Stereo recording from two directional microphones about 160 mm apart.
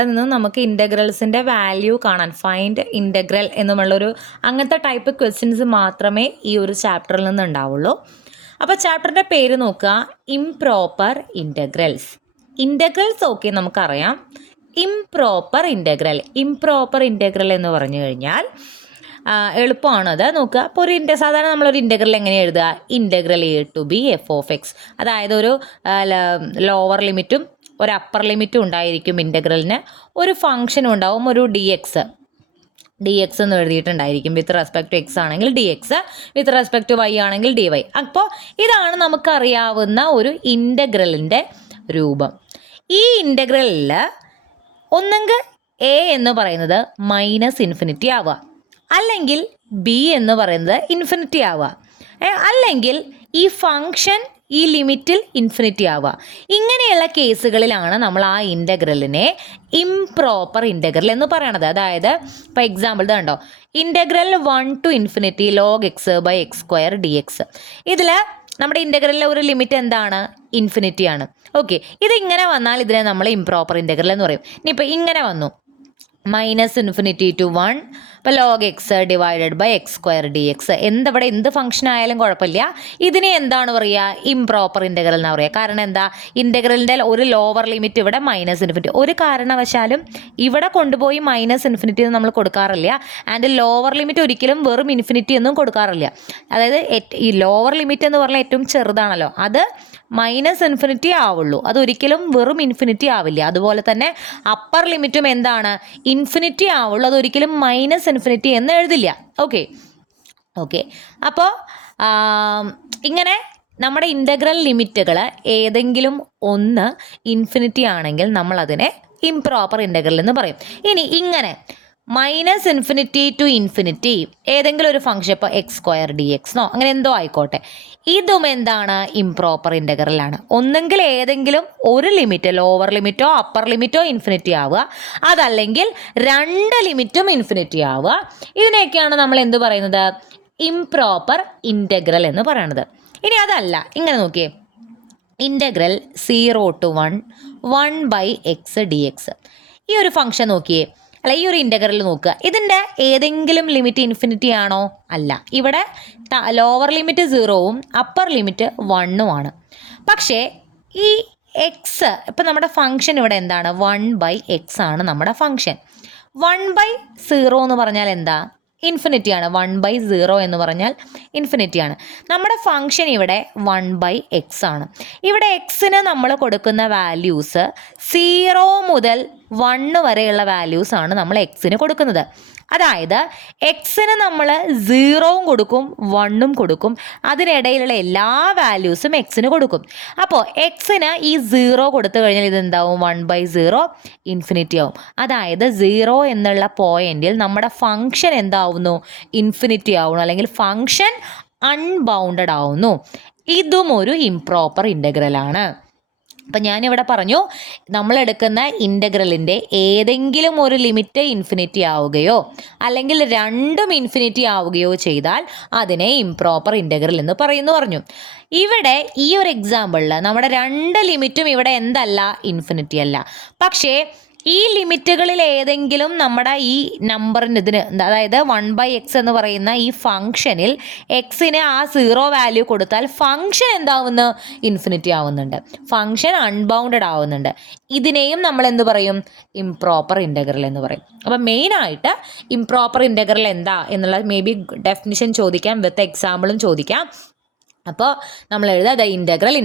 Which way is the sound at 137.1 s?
20° right (ahead or behind).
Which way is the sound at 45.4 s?
40° right (ahead or behind).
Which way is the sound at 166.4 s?
30° right (ahead or behind).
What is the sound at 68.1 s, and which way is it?
A woman's voice, 40° right (ahead or behind).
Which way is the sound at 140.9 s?
30° right (ahead or behind).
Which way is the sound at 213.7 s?
35° right (ahead or behind).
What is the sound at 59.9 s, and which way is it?
Speech, 25° right (ahead or behind).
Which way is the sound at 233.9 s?
30° right (ahead or behind).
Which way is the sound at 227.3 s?
40° right (ahead or behind).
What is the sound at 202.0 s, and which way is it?
Speech, 35° right (ahead or behind).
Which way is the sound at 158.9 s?
35° right (ahead or behind).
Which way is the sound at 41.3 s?
35° right (ahead or behind).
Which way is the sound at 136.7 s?
45° right (ahead or behind).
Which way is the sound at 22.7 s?
40° right (ahead or behind).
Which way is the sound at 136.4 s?
30° right (ahead or behind).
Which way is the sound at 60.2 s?
35° right (ahead or behind).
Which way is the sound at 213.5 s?
20° right (ahead or behind).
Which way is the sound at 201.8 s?
20° right (ahead or behind).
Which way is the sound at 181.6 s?
45° right (ahead or behind).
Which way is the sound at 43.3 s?
45° right (ahead or behind).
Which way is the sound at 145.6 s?
40° right (ahead or behind).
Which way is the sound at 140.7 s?
15° right (ahead or behind).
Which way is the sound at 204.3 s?
30° right (ahead or behind).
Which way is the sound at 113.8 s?
40° right (ahead or behind).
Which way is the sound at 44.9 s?
40° right (ahead or behind).